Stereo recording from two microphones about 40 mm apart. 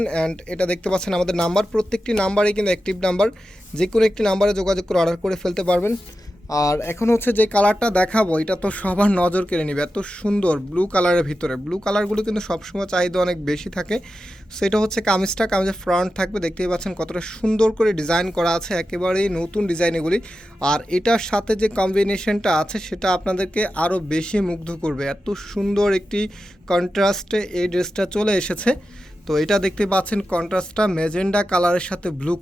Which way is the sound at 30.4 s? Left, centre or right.
Centre.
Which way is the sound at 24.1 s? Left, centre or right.
Left.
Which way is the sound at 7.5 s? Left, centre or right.
Left.